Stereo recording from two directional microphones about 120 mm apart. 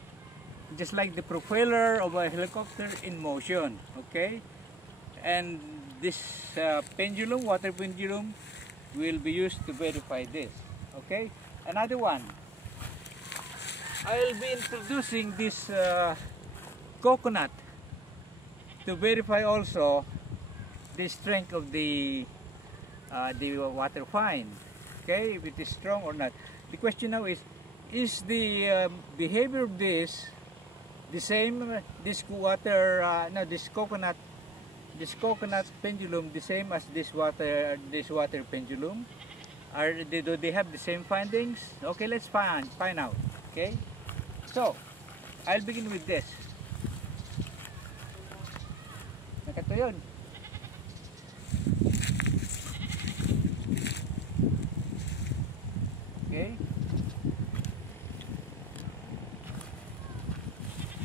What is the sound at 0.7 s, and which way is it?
Speech, 25° right (ahead or behind).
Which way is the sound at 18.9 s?
20° right (ahead or behind).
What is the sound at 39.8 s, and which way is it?
Speech, 15° right (ahead or behind).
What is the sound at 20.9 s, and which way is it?
Speech, 25° right (ahead or behind).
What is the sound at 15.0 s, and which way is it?
Speech, 15° right (ahead or behind).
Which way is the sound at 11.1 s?
20° right (ahead or behind).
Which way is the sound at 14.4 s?
Centre (ahead or behind).